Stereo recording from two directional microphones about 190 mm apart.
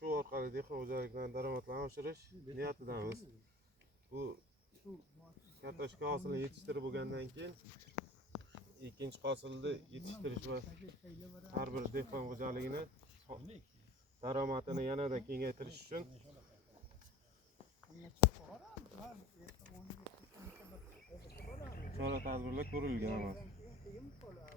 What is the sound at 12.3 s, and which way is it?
Speech, 45° right (ahead or behind).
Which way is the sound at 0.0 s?
55° right (ahead or behind).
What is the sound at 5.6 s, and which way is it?
Speech, 65° right (ahead or behind).